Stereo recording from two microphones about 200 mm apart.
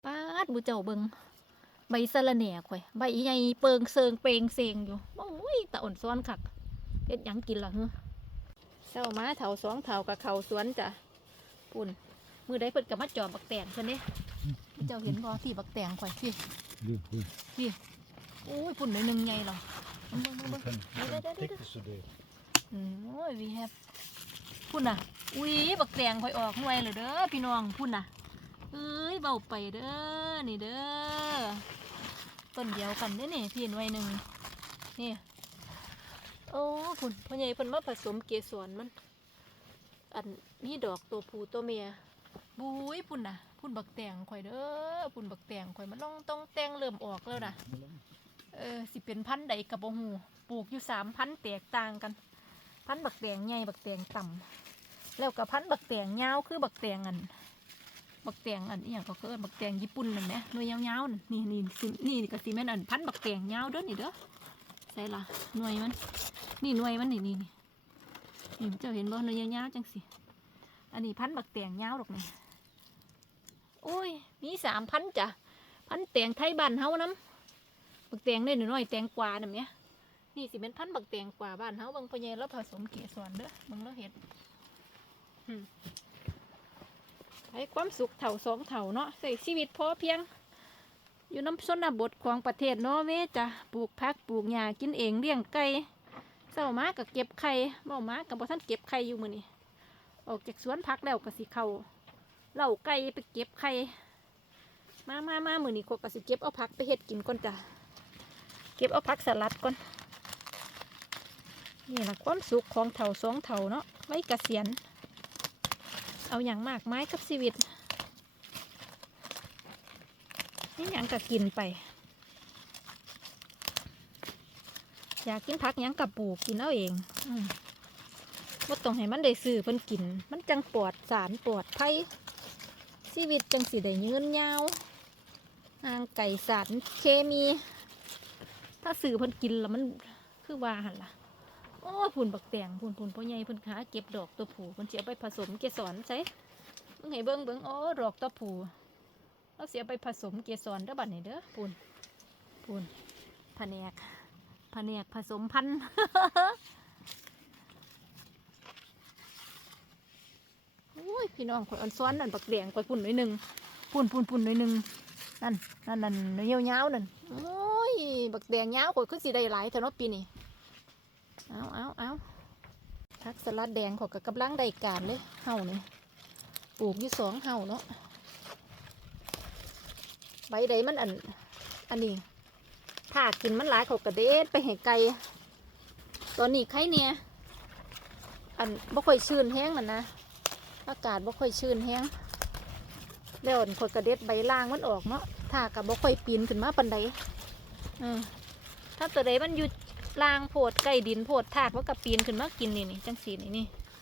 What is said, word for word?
ป๊าดบูเจ้าเบิงใบสะระแหน่ข่อยใบใหญ่เปิงเซิงเปงเซงอยู่โอ้ยตะอ่อนซ้อนคักเฮ็ดหยังกินล่ะเฮ้อเช้ามาเถาสองเถากับเขาสวนจ้ะปุ่นมือได้เพิ่นกับมาจอมบักแตงเพิ่นเด้เจ้าเห็นบ่ที่บักแตงข่อยพี่พี่โอ้ยปุ่นหน่อยนึงใหญ่หรอเบิ่งเบิ่งเด้อๆอืมโอ้ยวีแฮปพุ่นน่ะอุ้ยบักแตงข่อยออกหน่วยเลยเด้อพี่น้องพุ่นน่ะเอ้ยเบาไปเด้อนี่เด้อต้นเดียวกันเด้อนี่พี่หน่วยนึงนี่โอ้พุ่นพ่อใหญ่เพิ่นมาผสมเกสรมันอันนี้ดอกตัวผู้ตัวเมียบุ้ยพุ่นน่ะพุ่นบักแตงข่อยเด้อพุ่นบักแตงข่อยมันต้องต้องแตงเริ่มออกแล้วน่ะเออสิเป็นพันธุ์ใดก็บ่ฮู้ปลูกอยู่สามพันธุ์แตกต่างกันพันธุ์บักแตงใหญ่บักแตงต่ำแล้วก็พันธุ์บักแตงยาวคือบักแตงอันบักแตงอันอีหยังก็คือบักแตงญี่ปุ่นนั่นแหละหน่วยยาวๆนี่นี่นี่ก็สิแม่นอันพันธุ์บักแตงยาวเด้อนี่เด้อใส่ละหน่วยมันนี่หน่วยมันนี่นี่นี่นี่เจ้าเห็นบ่หน่วยยาวๆจังสิอันนี้พันธุ์บักแตงยาวดอกนี่โอ้ยมีสามพันจ้ะพันธุ์แตงไทยบ้านเฮาน้ำบักแตงได้หน่อยแตงกวานั่นเนี่ยนี่สิเป็นพันธุ์บักแตงกวาบ้านเฮาบางพญาแล้วผสมเกสรเด้อมึงแล้วเห็ดให้ความสุขเถ่าสองเถ่าเนาะใส่ชีวิตพอเพียงอยู่น้ำส้นบทของประเทศนอร์เวย์จ้ะปลูกผักปลูกหญ้ากินเองเลี้ยงไก่เศร้ามากับเก็บไข่เมามากับบ่ท่านเก็บไข่อยู่มื้อนี้ออกจากสวนผักแล้วก็สิเข้าเล่าไก่ไปเก็บไข่มามามามื้อนี้ก็สิเก็บเอาผักไปเฮ็ดกินก่อนจ้ะเก็บเอาผักสลัดก่อนนี่แหละความสุขของเถ่าสองเถ่าเนาะไว้เกษียณเอาอย่างมากไม้กับชีวิตนี่อย่างก็กินไปอยากกินผักอย่างกับปลูกกินเอาเองว่าต้องให้มันได้ซื้อเพิ่นกินมันจังปลอดสารปลอดภัยชีวิตจังสิได้ยืนยาวห่างไก่สารเคมีถ้าซื้อเพิ่นกินแล้วมันคือว่าหั่นล่ะโอ้พุ่นบักแตงพุ่นพุ่นพ่อใหญ่เพิ่นขาเก็บดอกตัวผู้เพิ่นเสียไปผสมเกสรใช่เบิ่งให้เบิ่งเบิ่งโอ้ดอกตัวผู้แล้วเสียไปผสมเกสรเด้อบัดนี้เด้อพุ่นพุ่นแผนกแผนกผสมพันธุ์โอ้ยพี่น้องข่อยอ่อนซ้อนนั่นบักแดงข่อยพุ่นหน่อยนึงพุ่นพุ่นพุ่นหน่อยนึงนั่นนั่นนั่นยาวๆนั่นโอ้ยบักแดงยาวข่อยคือสิได้หลายแต่เนาะปีนี้เอาเอาเอาผักสลัดแดงข่อยก็กำลังได้การเลยเห่านี่ปลูกอยู่สองเห่าเนาะใบใดมันอันอันนี้ถ้ากินมันหลายข่อยก็เด็ดไปให้ไก่ตอนนี้ไข่เนี่ยอันบ่ค่อยชื้นแห้งนั่นนะอากาศบ่ค่อยชื้นแห้งแล้วข่อยก็เด็ดใบล่างมันออกเนาะถ้ากับบ่ค่อยปีนขึ้นมาปันใดอืมถ้าตัวใดมันอยู่ล่างโพดไก่ดินโพดถาดว่ากับปีนขึ้นมากินนี่นี่จังสีนี่นี่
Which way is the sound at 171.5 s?
15° right (ahead or behind).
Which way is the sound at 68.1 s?
25° left (ahead or behind).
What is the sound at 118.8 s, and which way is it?
Horse, 5° right (ahead or behind).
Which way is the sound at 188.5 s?
15° right (ahead or behind).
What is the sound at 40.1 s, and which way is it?
Speech, centre (ahead or behind).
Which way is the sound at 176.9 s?
20° right (ahead or behind).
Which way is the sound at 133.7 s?
15° right (ahead or behind).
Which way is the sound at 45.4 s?
Centre (ahead or behind).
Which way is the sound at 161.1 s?
20° right (ahead or behind).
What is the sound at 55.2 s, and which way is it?
Speech, 15° left (ahead or behind).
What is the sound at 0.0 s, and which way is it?
A woman's voice, centre (ahead or behind).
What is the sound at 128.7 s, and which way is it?
Speech, 5° right (ahead or behind).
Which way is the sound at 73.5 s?
10° left (ahead or behind).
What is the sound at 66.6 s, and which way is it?
Speech, centre (ahead or behind).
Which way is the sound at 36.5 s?
10° right (ahead or behind).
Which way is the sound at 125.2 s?
5° right (ahead or behind).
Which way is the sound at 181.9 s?
15° right (ahead or behind).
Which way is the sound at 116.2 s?
5° right (ahead or behind).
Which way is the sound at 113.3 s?
Centre (ahead or behind).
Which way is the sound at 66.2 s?
20° left (ahead or behind).